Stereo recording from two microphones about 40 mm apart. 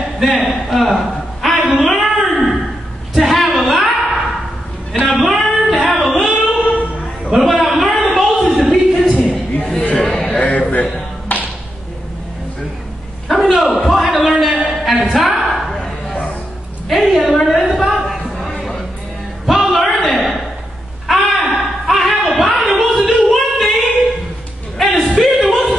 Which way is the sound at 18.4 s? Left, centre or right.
Centre.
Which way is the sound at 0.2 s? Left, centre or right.
Centre.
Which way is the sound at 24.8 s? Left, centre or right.
Centre.